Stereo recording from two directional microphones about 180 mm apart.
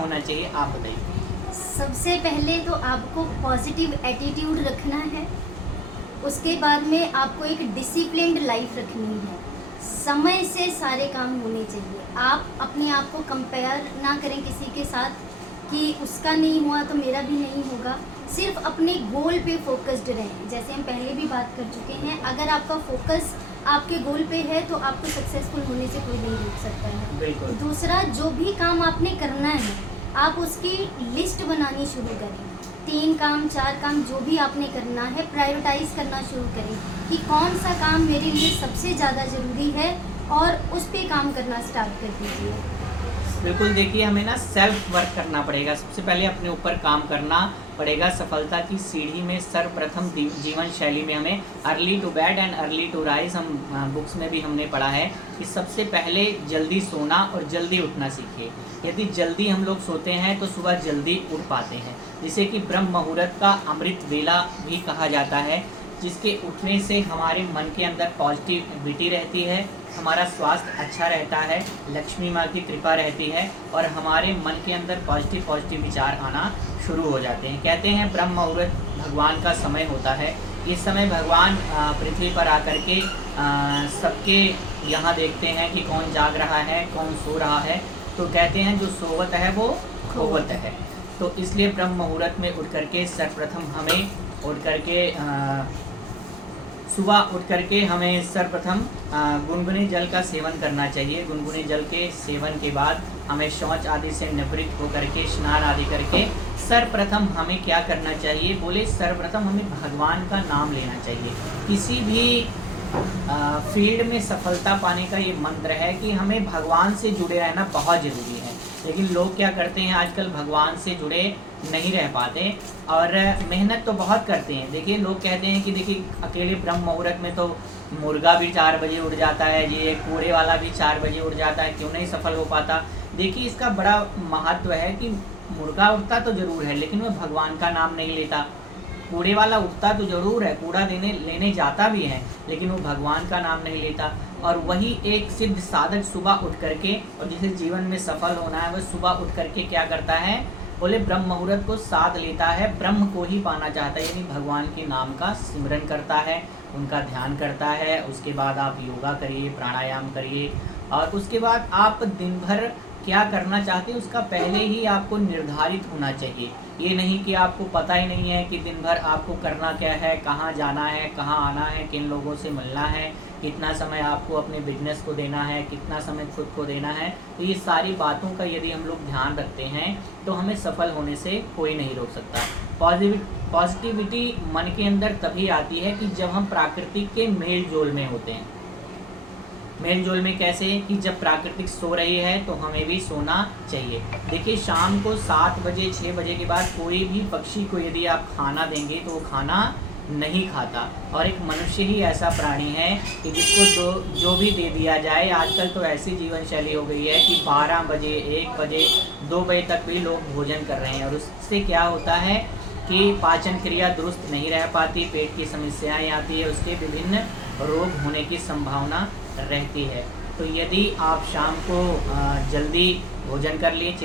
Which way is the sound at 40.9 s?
15° left (ahead or behind).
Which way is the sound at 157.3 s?
15° right (ahead or behind).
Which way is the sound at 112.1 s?
20° right (ahead or behind).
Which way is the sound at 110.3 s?
15° right (ahead or behind).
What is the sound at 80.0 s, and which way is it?
Speech, 20° right (ahead or behind).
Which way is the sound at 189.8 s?
20° right (ahead or behind).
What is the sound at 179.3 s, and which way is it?
Speech, 20° right (ahead or behind).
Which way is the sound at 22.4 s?
15° left (ahead or behind).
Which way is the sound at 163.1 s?
20° right (ahead or behind).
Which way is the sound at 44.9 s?
20° right (ahead or behind).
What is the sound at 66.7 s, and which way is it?
Speech, 20° right (ahead or behind).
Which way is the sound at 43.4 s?
20° right (ahead or behind).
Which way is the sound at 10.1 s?
10° left (ahead or behind).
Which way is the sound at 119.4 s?
20° right (ahead or behind).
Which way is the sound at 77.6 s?
20° right (ahead or behind).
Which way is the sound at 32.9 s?
10° left (ahead or behind).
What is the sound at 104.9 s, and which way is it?
A woman's voice, 20° right (ahead or behind).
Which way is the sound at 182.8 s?
20° right (ahead or behind).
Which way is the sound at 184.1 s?
20° right (ahead or behind).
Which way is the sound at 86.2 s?
20° right (ahead or behind).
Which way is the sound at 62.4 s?
20° right (ahead or behind).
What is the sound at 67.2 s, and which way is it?
Speech, 20° right (ahead or behind).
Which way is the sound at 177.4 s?
15° right (ahead or behind).